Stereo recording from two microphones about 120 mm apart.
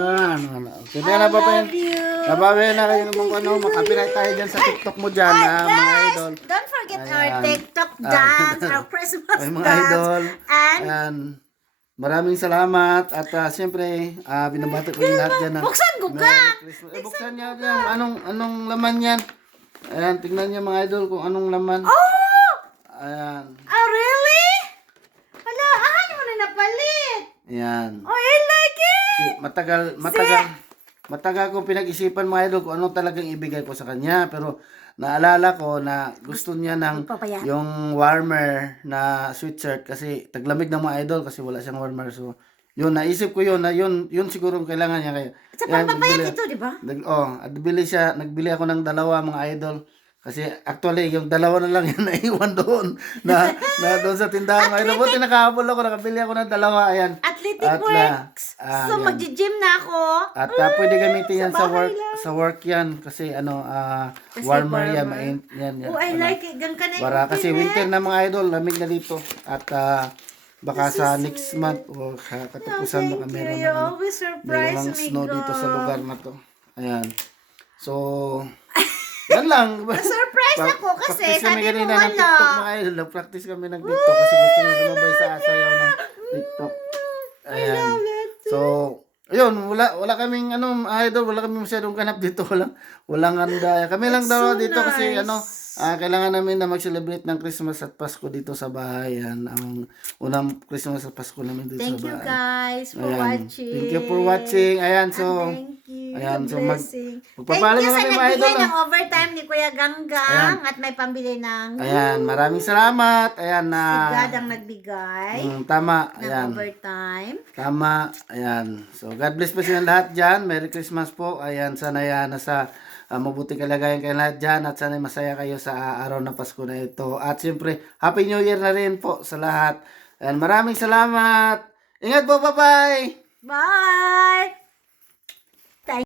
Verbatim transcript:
Ano, kaya na ba pa yun? Nabawi na kayo ng ano, makapinay tayo dyan sa TikTok mo dyan, ha, mga idol. Don't forget ayan. Our TikTok dance, our Christmas ay, mga dance. Idol. And ayan. Maraming salamat at uh, siyempre uh, binabati ko yung lahat dyan. Buksan ko ka! Eh, buksan niya yan. Anong, anong laman yan? Ayan, tingnan niya mga idol kung anong laman. Oh! Ayan. Oh, really? Hala, ah, yung na napalit. Ayan. Oh, I like it! Matagal, matagal, matagal kong pinag-isipan mga idol kung anong talagang ibigay ko sa kanya. Pero naalala ko na gusto niya ng yung warmer na sweatshirt kasi taglamig ng mga idol kasi wala siyang warmer. So, yun, naisip ko yun na yun, yun siguro kailangan niya. Kaya, sa pagpapayat ito, di ba? Oh, at bili siya, nagbili ako ng dalawa mga idol. Kasi actually, yung dalawa na lang yung naiwan doon na, na doon sa tindahan. Mga idol, buti nakahabol ako, nakabili ako ng dalawa. Ayan. Athletic at works. Na, ah, so, mag-gym na ako. At uh, pwede gamitin yan sa, sa work lang. Sa work yan. Kasi ano, uh, warmer yan. Main, yan, yan. Oh, I ano, like it. Gan ka na para, kasi winter na mga idol, lamig na dito. At uh, baka this sa next sweet. Month o katapusan no, baka meron na ano, mayroong snow God. Dito sa lugar na to. Ayan. So, yan lang. Na-surprise pa ako kasi sabi mo ano. TikTok mga idol. Nag-practice kami ng TikTok kasi gusto niya sumabay sa sayaw ng TikTok. Ayan. So, ayun, wala wala kaming ano, idol, wala kaming masyadong ganap dito, walang walang handa. Kami lang daw so dito nice. Kasi ano, uh, kailangan namin na mag-celebrate ng Christmas at Pasko dito sa bahay. Yan ang unang Christmas at Pasko namin dito thank sa bahay. Thank you guys for ayan. Watching. Thank you for watching. Ayan, so and thank you. Ayan, so mag magpapaalam na kami mga idol. Ng overtime ni Kuya Ganggang ayan. At may pambili ng ayan, maraming salamat. Ayan na. Si God ang nagbigay. Mm, tama. Ayan. Ng overtime. Tama. Ayan. So God bless po silang lahat dyan. Merry Christmas po. Ayan, sana yan nasa uh, mabuti kalagayan kayo lahat dyan at sana masaya kayo sa uh, araw na Pasko na ito. At siyempre, Happy New Year na rin po sa lahat. Ayan, maraming salamat. Ingat po, bye-bye. Bye!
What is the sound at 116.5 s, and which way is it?
A woman's voice, 25° left (ahead or behind).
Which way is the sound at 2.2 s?
5° left (ahead or behind).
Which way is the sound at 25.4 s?
10° left (ahead or behind).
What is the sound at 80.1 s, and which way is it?
A child's voice, 30° left (ahead or behind).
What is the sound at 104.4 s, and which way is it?
Speech, centre (ahead or behind).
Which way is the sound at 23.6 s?
10° left (ahead or behind).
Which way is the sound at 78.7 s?
20° left (ahead or behind).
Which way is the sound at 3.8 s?
30° left (ahead or behind).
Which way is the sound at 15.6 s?
45° left (ahead or behind).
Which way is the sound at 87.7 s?
25° left (ahead or behind).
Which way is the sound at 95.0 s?
5° left (ahead or behind).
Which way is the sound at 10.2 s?
25° left (ahead or behind).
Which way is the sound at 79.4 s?
Centre (ahead or behind).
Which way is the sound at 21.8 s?
10° left (ahead or behind).